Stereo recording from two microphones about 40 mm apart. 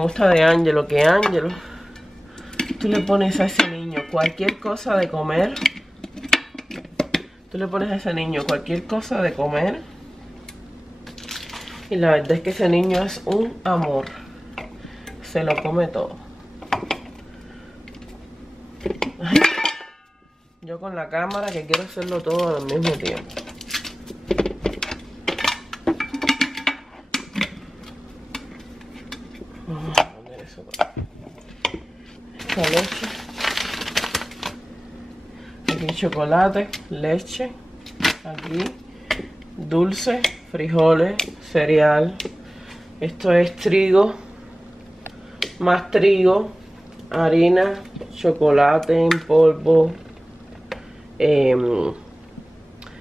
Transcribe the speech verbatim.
Me gusta de Angelo que Angelo, tú le pones a ese niño cualquier cosa de comer. Tú le pones a ese niño cualquier cosa de comer. Y la verdad es que ese niño es un amor. Se lo come todo. Ay, yo con la cámara que quiero hacerlo todo al mismo tiempo. Vamos a poner eso por aquí. Esta leche. Aquí chocolate, leche. Aquí dulce, frijoles, cereal. Esto es trigo, más trigo, harina, chocolate en polvo, eh,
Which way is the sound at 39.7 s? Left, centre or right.
Centre.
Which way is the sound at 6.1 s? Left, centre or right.
Centre.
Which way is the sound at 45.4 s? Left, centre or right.
Centre.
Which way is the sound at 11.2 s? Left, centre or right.
Centre.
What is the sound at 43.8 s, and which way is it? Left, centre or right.
Speech, centre.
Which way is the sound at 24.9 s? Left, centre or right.
Centre.